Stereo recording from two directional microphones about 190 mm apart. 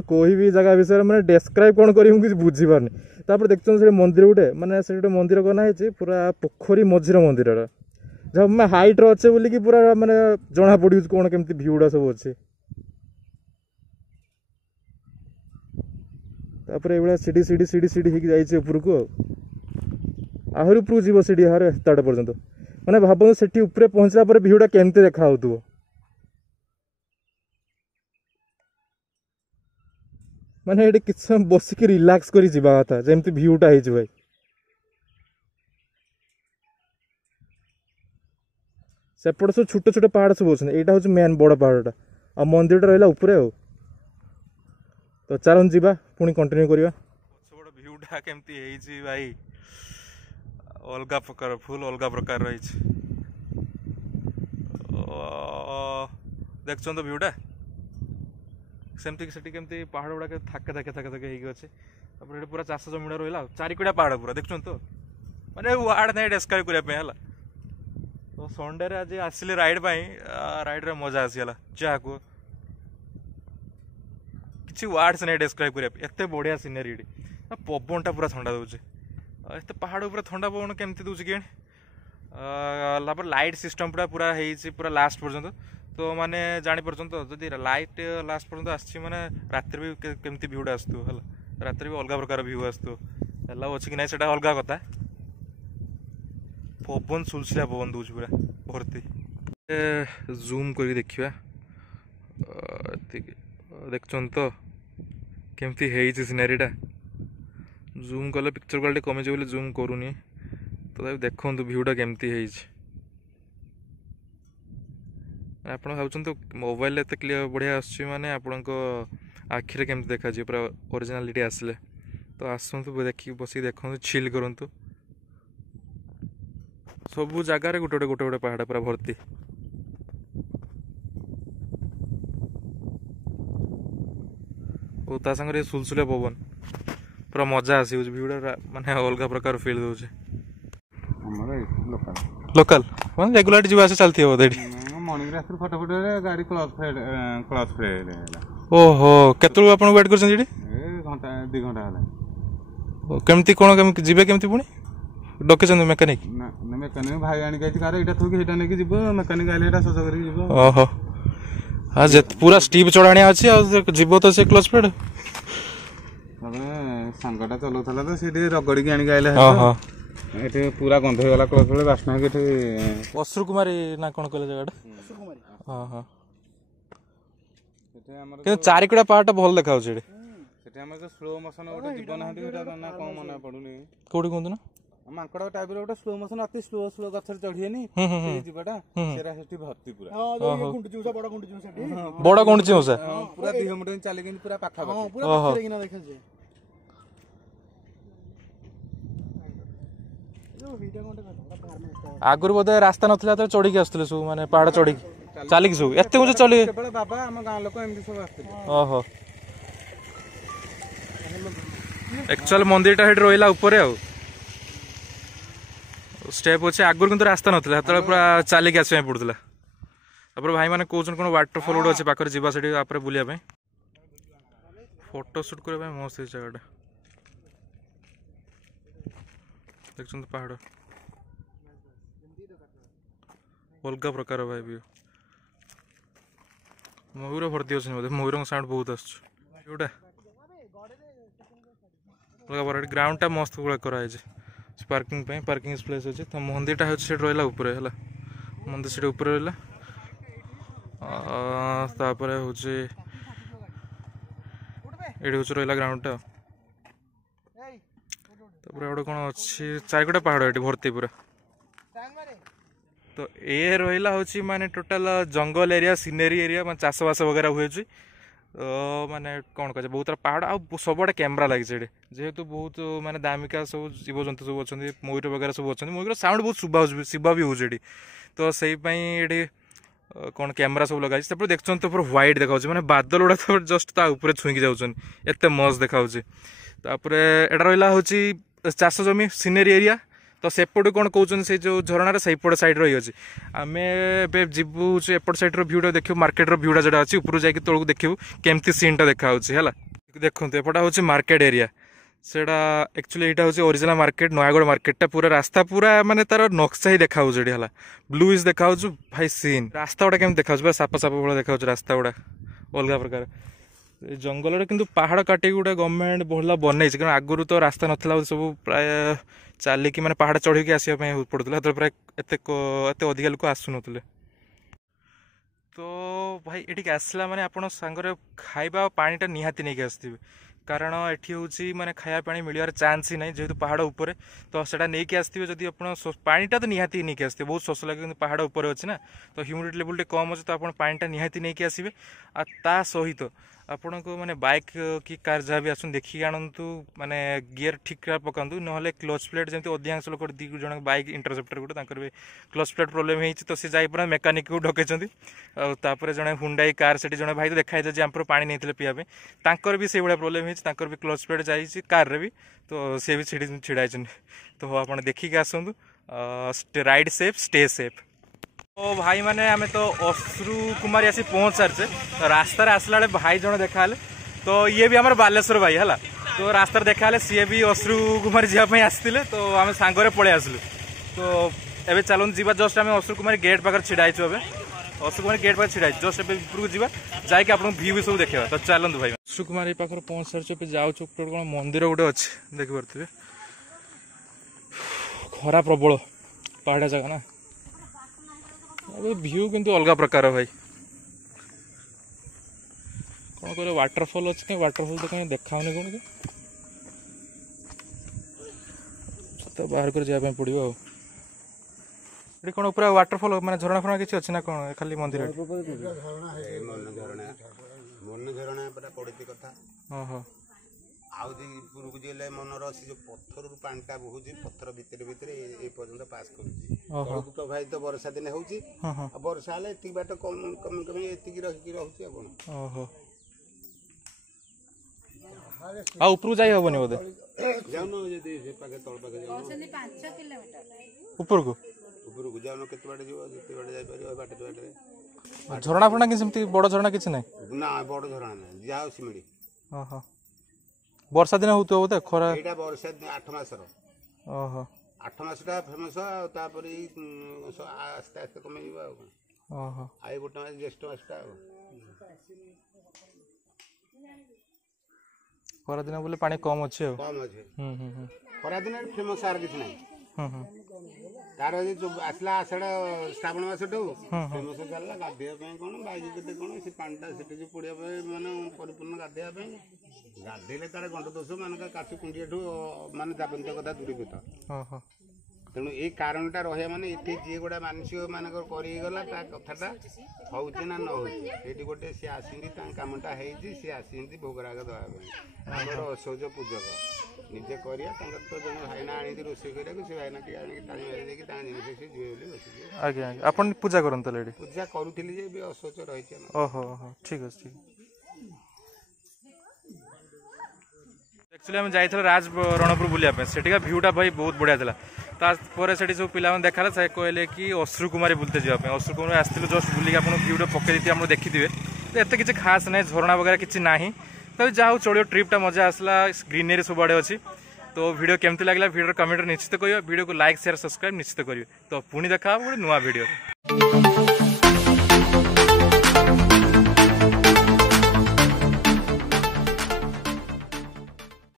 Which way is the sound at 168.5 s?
5° left (ahead or behind).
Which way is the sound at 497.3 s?
5° right (ahead or behind).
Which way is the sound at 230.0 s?
5° right (ahead or behind).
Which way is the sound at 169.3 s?
20° right (ahead or behind).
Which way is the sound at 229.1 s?
55° right (ahead or behind).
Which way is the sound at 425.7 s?
20° right (ahead or behind).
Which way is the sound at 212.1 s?
5° right (ahead or behind).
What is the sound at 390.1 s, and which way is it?
Speech, 50° right (ahead or behind).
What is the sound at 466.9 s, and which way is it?
A man's voice, 50° right (ahead or behind).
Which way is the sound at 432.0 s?
25° right (ahead or behind).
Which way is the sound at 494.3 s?
5° right (ahead or behind).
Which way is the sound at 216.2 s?
10° right (ahead or behind).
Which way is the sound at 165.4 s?
30° right (ahead or behind).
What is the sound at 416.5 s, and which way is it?
Speech, 5° left (ahead or behind).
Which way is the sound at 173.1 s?
20° right (ahead or behind).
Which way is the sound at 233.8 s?
Centre (ahead or behind).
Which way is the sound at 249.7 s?
30° left (ahead or behind).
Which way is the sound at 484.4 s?
Centre (ahead or behind).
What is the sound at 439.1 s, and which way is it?
A woman's voice, 50° right (ahead or behind).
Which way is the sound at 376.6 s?
5° left (ahead or behind).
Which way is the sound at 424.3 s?
35° right (ahead or behind).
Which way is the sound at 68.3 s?
Centre (ahead or behind).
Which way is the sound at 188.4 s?
45° right (ahead or behind).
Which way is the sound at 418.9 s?
20° right (ahead or behind).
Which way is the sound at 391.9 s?
15° right (ahead or behind).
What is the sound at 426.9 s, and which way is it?
A man's voice, 30° right (ahead or behind).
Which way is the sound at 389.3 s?
30° right (ahead or behind).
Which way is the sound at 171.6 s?
15° left (ahead or behind).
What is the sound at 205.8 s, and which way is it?
Speech, 20° right (ahead or behind).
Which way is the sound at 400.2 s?
15° right (ahead or behind).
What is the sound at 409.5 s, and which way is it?
Speech, 50° right (ahead or behind).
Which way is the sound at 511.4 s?
5° right (ahead or behind).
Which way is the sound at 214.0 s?
45° right (ahead or behind).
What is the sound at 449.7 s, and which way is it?
Speech, 10° left (ahead or behind).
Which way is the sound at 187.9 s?
25° right (ahead or behind).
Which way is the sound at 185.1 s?
45° right (ahead or behind).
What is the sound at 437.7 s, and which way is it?
Speech, 15° right (ahead or behind).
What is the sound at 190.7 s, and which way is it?
A man's voice, 50° right (ahead or behind).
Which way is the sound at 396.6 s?
45° right (ahead or behind).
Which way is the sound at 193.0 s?
45° right (ahead or behind).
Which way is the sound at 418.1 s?
45° right (ahead or behind).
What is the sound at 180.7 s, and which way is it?
Speech, 60° right (ahead or behind).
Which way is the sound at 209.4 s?
55° right (ahead or behind).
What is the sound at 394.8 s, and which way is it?
Snake, 35° right (ahead or behind).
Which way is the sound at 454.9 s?
10° right (ahead or behind).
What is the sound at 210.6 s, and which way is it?
Sheep, 40° right (ahead or behind).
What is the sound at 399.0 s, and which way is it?
Speech, 40° right (ahead or behind).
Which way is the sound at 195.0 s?
30° right (ahead or behind).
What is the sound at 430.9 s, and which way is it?
A man's voice, 55° right (ahead or behind).